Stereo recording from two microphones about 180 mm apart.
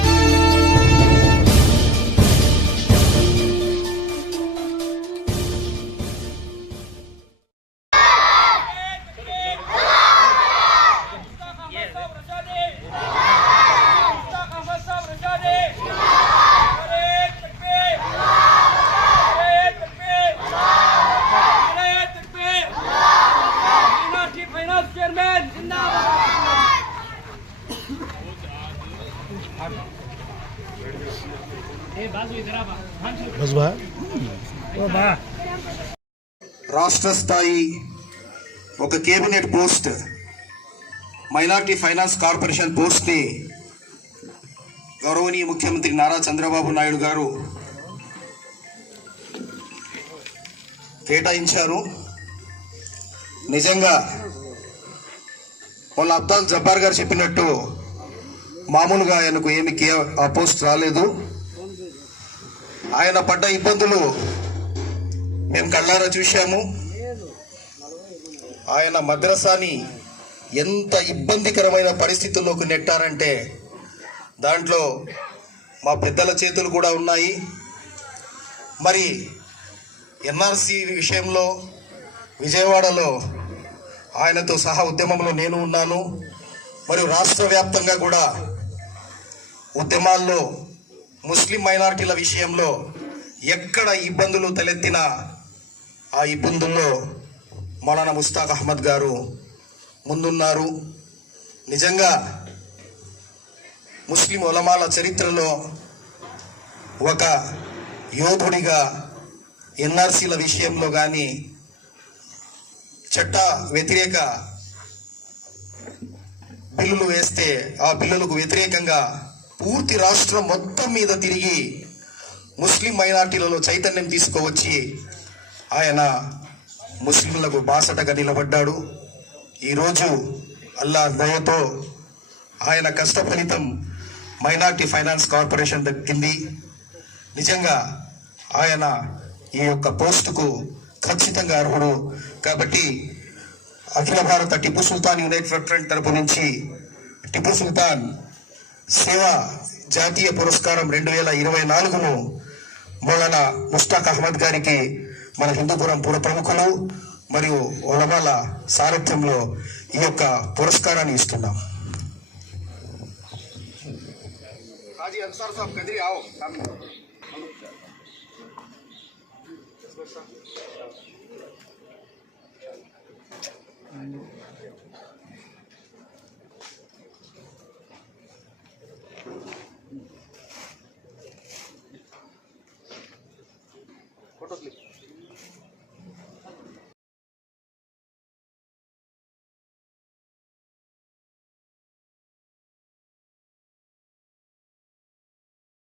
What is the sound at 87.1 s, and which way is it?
A man's voice, 40° left (ahead or behind).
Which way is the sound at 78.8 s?
40° left (ahead or behind).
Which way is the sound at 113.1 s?
40° left (ahead or behind).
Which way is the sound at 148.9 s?
40° left (ahead or behind).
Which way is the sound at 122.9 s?
45° left (ahead or behind).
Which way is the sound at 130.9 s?
40° left (ahead or behind).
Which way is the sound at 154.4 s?
45° left (ahead or behind).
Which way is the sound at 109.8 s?
40° left (ahead or behind).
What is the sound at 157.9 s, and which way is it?
A man's voice, 40° left (ahead or behind).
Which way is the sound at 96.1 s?
40° left (ahead or behind).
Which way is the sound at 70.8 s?
40° left (ahead or behind).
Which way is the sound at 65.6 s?
65° left (ahead or behind).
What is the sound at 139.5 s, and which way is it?
A man's voice, 40° left (ahead or behind).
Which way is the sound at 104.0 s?
40° left (ahead or behind).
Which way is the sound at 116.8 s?
40° left (ahead or behind).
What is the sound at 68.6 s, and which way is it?
A man's voice, 40° left (ahead or behind).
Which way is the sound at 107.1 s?
40° left (ahead or behind).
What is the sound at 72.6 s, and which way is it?
A man's voice, 40° left (ahead or behind).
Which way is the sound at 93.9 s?
45° left (ahead or behind).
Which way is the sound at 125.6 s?
40° left (ahead or behind).